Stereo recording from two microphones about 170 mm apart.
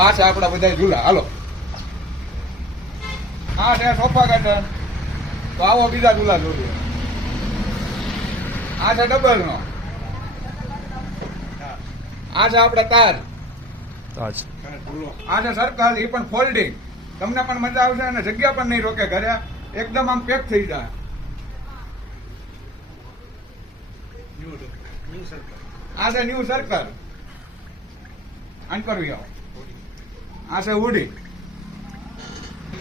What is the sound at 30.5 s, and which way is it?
A man's voice, 20° right (ahead or behind).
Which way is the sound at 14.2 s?
10° right (ahead or behind).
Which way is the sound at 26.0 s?
15° right (ahead or behind).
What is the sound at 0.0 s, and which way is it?
A man's voice, 25° right (ahead or behind).